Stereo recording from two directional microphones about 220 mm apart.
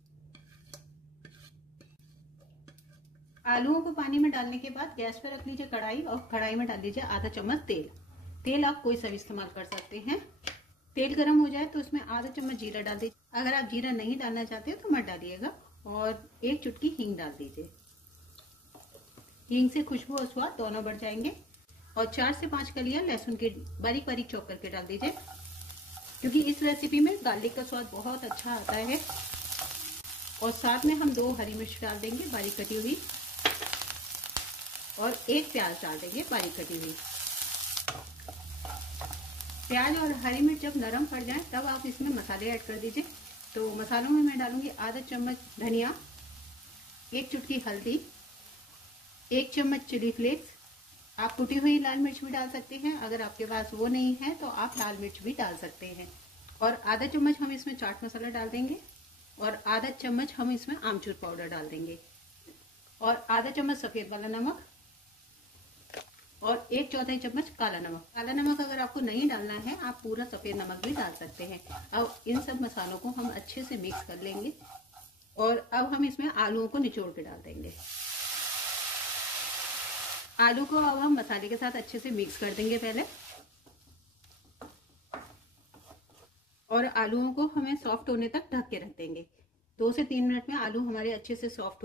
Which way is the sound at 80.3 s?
45° left (ahead or behind).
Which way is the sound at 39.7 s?
40° left (ahead or behind).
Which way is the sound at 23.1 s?
40° left (ahead or behind).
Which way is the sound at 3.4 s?
40° left (ahead or behind).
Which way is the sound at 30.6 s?
35° left (ahead or behind).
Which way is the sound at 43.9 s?
45° left (ahead or behind).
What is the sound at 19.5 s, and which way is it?
A woman's voice, 35° left (ahead or behind).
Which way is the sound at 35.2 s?
40° left (ahead or behind).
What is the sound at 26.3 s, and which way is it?
Speech, 45° left (ahead or behind).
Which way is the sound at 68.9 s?
45° left (ahead or behind).